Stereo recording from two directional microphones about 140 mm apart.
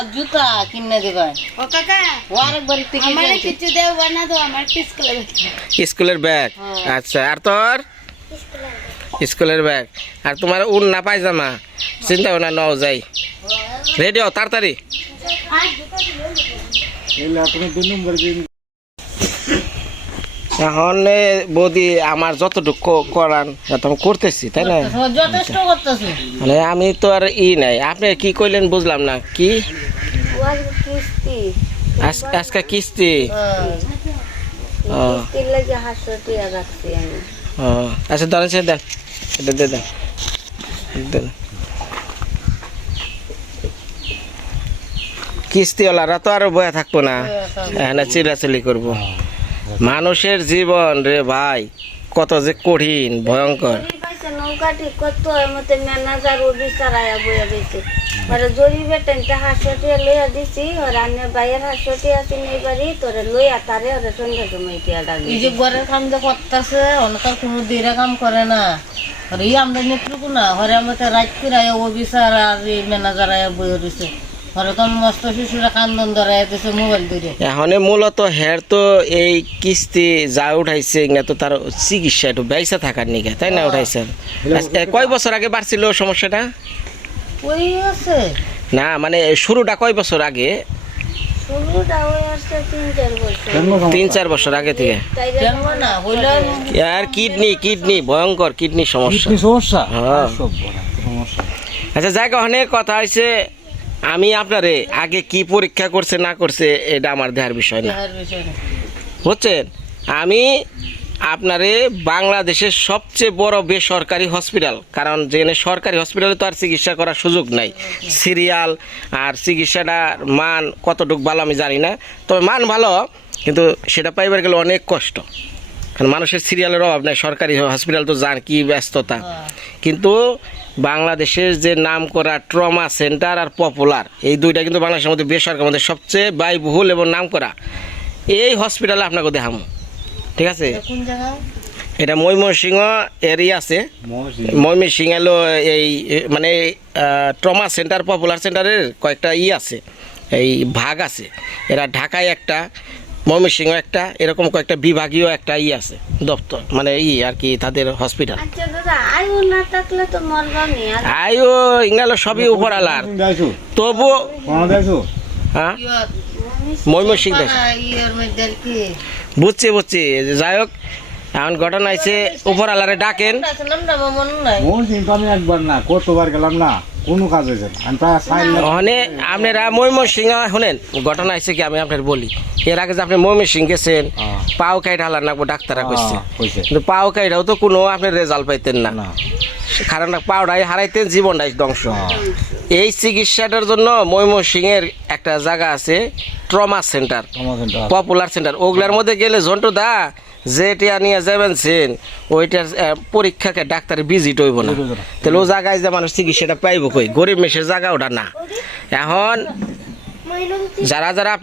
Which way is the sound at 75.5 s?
5° left (ahead or behind).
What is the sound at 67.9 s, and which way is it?
Speech, 15° left (ahead or behind).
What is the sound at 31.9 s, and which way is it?
Speech, 5° left (ahead or behind).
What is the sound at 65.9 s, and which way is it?
Speech, 40° left (ahead or behind).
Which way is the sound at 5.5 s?
5° left (ahead or behind).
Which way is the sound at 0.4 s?
45° left (ahead or behind).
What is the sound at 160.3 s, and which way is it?
Speech, 10° left (ahead or behind).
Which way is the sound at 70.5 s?
10° left (ahead or behind).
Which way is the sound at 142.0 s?
20° left (ahead or behind).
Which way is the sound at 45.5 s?
30° left (ahead or behind).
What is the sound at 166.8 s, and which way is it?
Speech, 5° left (ahead or behind).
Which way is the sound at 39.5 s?
15° left (ahead or behind).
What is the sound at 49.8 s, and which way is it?
Speech, 10° left (ahead or behind).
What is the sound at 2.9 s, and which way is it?
Speech, 5° left (ahead or behind).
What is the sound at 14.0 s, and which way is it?
Speech, 5° left (ahead or behind).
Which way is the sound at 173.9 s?
40° left (ahead or behind).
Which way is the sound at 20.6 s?
15° left (ahead or behind).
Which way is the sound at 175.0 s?
40° right (ahead or behind).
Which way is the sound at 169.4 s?
20° left (ahead or behind).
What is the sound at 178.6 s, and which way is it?
A man's voice, 5° left (ahead or behind).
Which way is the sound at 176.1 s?
25° right (ahead or behind).